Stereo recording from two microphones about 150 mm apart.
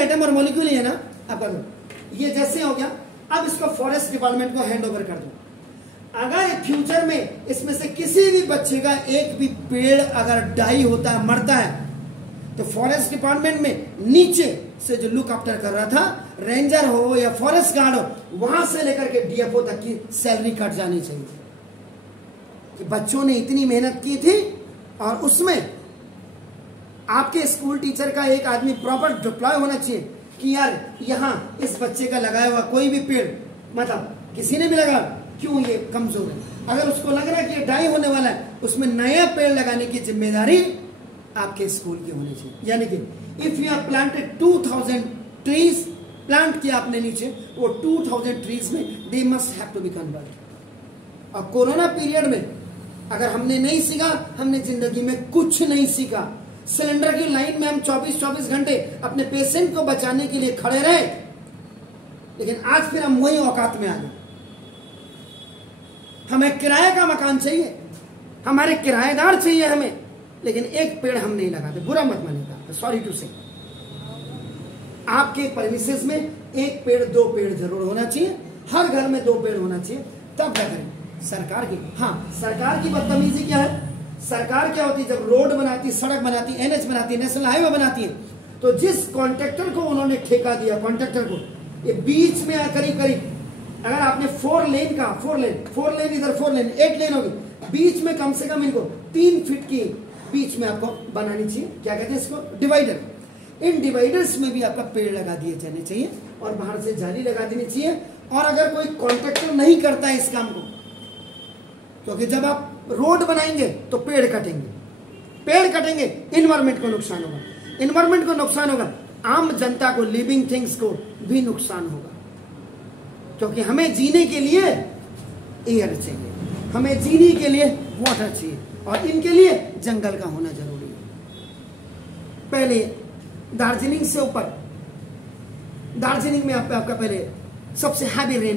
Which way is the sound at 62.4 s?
35° right (ahead or behind).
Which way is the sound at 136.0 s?
15° left (ahead or behind).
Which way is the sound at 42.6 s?
65° right (ahead or behind).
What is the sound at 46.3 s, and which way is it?
Speech, 60° right (ahead or behind).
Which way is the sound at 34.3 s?
55° right (ahead or behind).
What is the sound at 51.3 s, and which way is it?
A woman's voice, 35° right (ahead or behind).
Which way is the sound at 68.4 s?
10° right (ahead or behind).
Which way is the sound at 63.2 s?
50° right (ahead or behind).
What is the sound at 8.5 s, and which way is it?
A woman's voice, 55° right (ahead or behind).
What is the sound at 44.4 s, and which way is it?
A man's voice, 60° right (ahead or behind).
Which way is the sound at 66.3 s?
55° right (ahead or behind).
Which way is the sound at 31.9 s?
60° right (ahead or behind).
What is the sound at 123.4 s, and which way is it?
A woman's voice, 10° right (ahead or behind).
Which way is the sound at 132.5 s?
10° left (ahead or behind).